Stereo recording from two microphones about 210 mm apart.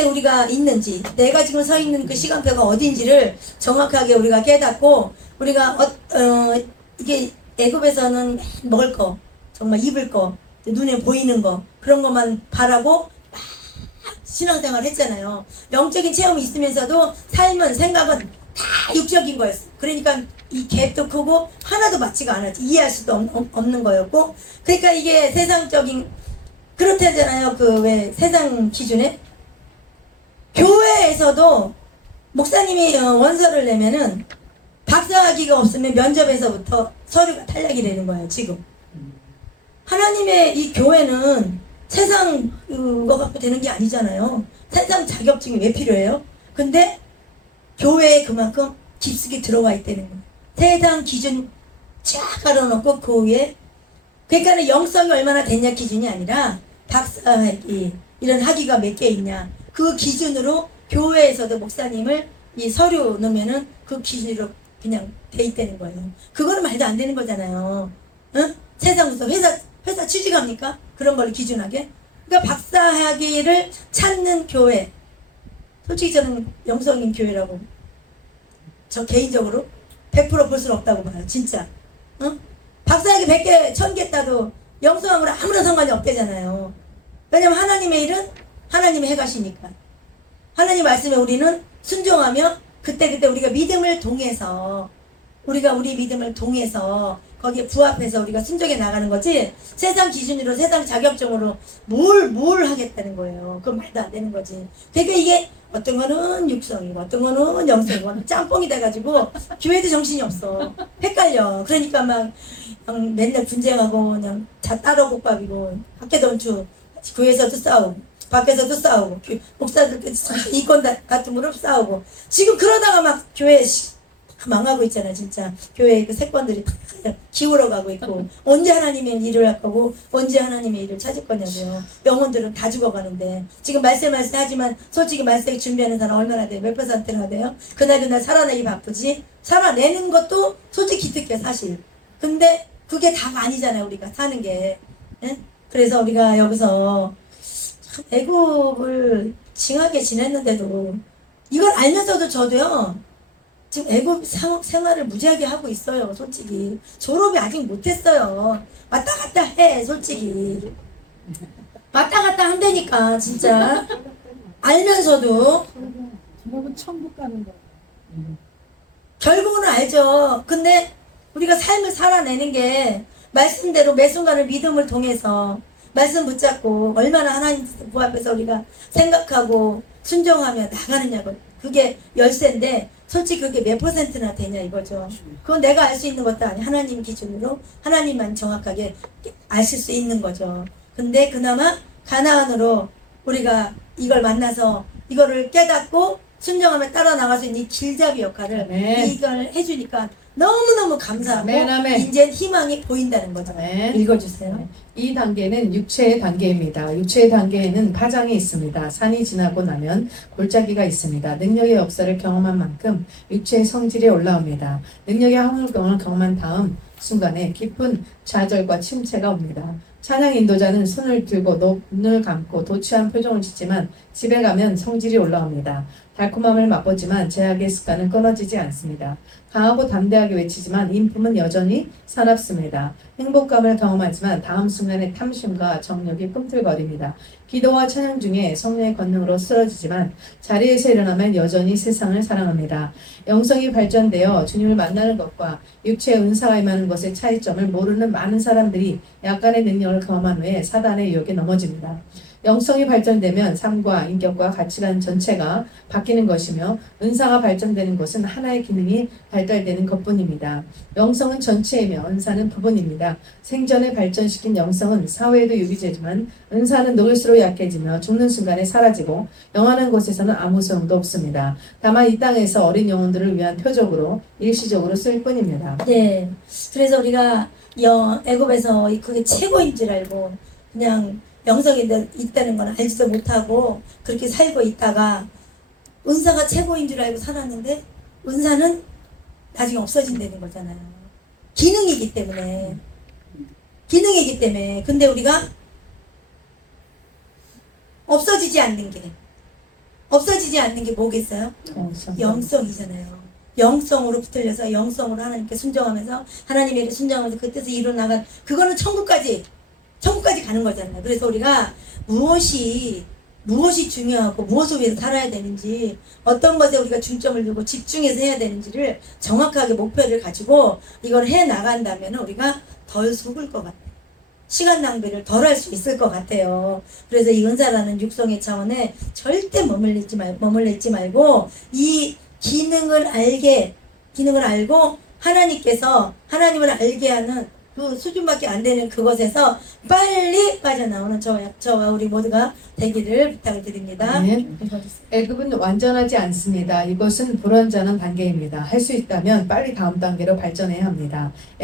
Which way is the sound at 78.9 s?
45° left (ahead or behind).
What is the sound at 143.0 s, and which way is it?
Speech, 45° left (ahead or behind).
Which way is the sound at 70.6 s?
45° left (ahead or behind).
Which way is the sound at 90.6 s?
45° left (ahead or behind).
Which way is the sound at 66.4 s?
45° left (ahead or behind).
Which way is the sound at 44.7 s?
45° left (ahead or behind).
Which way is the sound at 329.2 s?
45° left (ahead or behind).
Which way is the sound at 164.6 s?
45° left (ahead or behind).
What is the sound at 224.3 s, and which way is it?
A woman's voice, 45° left (ahead or behind).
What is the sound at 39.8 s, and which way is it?
Speech, 45° left (ahead or behind).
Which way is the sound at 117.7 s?
45° left (ahead or behind).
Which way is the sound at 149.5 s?
45° left (ahead or behind).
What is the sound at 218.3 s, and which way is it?
A woman's voice, 45° left (ahead or behind).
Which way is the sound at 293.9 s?
45° left (ahead or behind).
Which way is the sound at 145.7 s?
45° left (ahead or behind).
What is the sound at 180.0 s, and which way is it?
A woman's voice, 45° left (ahead or behind).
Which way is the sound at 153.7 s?
45° left (ahead or behind).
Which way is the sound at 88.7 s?
45° left (ahead or behind).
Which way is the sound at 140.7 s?
45° left (ahead or behind).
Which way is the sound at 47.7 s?
45° left (ahead or behind).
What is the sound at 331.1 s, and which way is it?
A woman's voice, 45° left (ahead or behind).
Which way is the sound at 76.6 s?
45° left (ahead or behind).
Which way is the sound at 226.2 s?
45° left (ahead or behind).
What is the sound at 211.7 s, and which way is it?
A woman's voice, 45° left (ahead or behind).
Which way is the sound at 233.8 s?
45° left (ahead or behind).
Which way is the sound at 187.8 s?
45° left (ahead or behind).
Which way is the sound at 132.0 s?
45° left (ahead or behind).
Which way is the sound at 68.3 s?
45° left (ahead or behind).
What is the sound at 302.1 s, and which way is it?
A woman's voice, 45° left (ahead or behind).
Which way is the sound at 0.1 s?
45° left (ahead or behind).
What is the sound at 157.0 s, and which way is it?
Speech, 45° left (ahead or behind).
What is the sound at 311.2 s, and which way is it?
Speech, 45° left (ahead or behind).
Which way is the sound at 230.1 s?
45° left (ahead or behind).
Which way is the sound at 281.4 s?
45° left (ahead or behind).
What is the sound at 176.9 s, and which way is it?
A woman's voice, 45° left (ahead or behind).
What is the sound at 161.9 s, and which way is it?
Speech, 45° left (ahead or behind).